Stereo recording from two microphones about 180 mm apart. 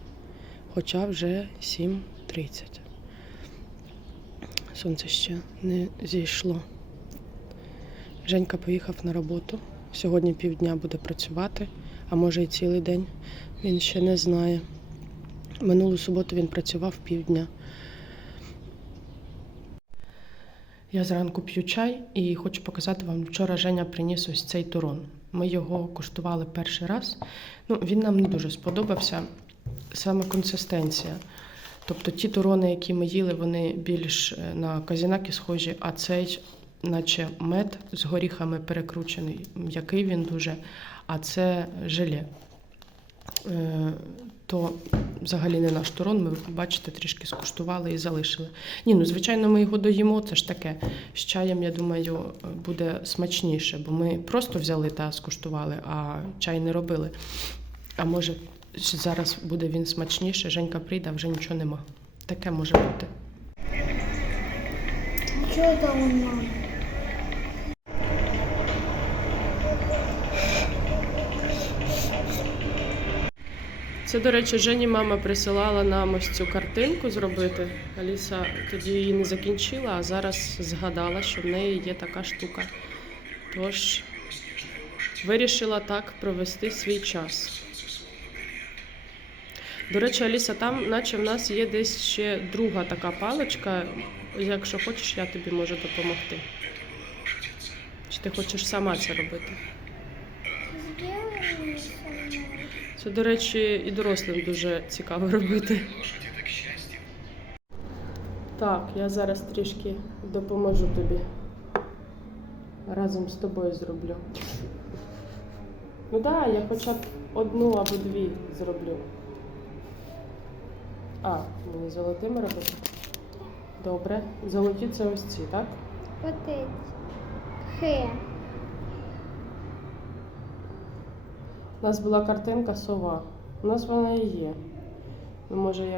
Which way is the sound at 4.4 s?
Centre (ahead or behind).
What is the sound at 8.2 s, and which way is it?
Speech, centre (ahead or behind).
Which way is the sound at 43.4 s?
5° left (ahead or behind).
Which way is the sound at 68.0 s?
35° left (ahead or behind).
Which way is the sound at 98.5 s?
Centre (ahead or behind).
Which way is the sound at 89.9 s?
Centre (ahead or behind).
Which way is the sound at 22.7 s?
Centre (ahead or behind).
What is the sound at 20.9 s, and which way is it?
Speech, centre (ahead or behind).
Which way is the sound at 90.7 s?
Centre (ahead or behind).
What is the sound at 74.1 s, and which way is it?
Speech, centre (ahead or behind).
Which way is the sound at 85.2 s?
Centre (ahead or behind).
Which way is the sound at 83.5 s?
Centre (ahead or behind).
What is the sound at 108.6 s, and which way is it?
Speech, 35° left (ahead or behind).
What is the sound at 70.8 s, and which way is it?
Music, 35° left (ahead or behind).